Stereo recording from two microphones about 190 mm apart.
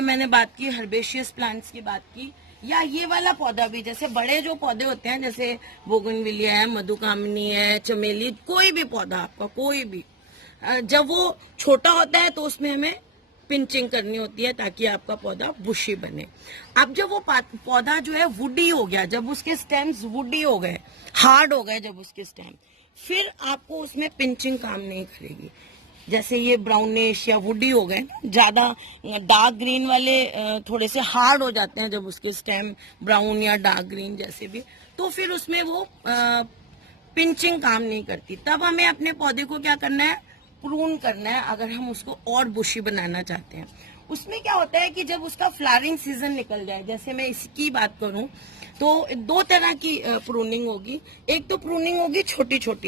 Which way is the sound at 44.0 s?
50° right (ahead or behind).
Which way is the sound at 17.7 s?
60° right (ahead or behind).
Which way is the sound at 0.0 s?
65° right (ahead or behind).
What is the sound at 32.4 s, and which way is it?
Speech, 50° right (ahead or behind).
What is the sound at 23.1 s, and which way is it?
Speech, 30° right (ahead or behind).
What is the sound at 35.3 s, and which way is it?
Speech, 65° right (ahead or behind).